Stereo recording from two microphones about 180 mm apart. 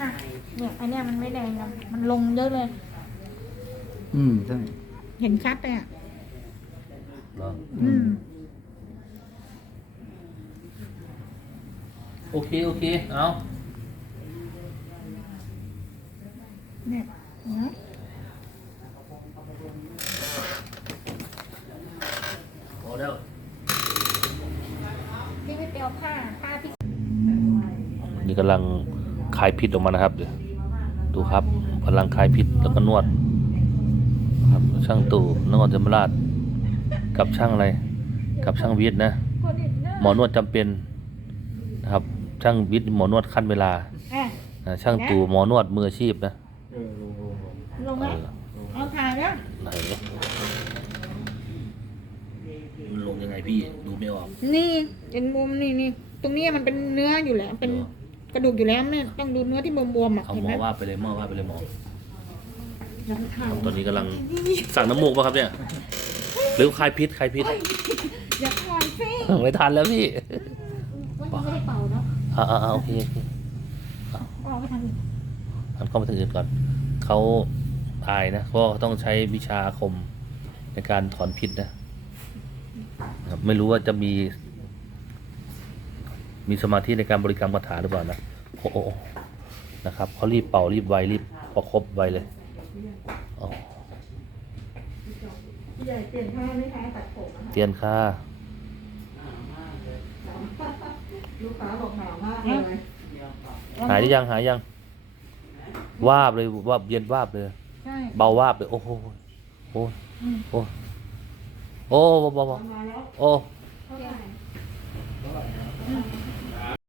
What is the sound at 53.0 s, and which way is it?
Music, 45° right (ahead or behind).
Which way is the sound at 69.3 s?
10° right (ahead or behind).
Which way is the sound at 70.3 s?
10° right (ahead or behind).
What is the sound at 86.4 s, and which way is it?
Speech, 10° right (ahead or behind).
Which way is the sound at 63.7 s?
20° right (ahead or behind).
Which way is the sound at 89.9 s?
10° right (ahead or behind).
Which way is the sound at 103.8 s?
20° right (ahead or behind).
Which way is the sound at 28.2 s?
5° right (ahead or behind).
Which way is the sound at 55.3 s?
35° left (ahead or behind).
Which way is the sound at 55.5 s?
55° left (ahead or behind).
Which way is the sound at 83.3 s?
15° right (ahead or behind).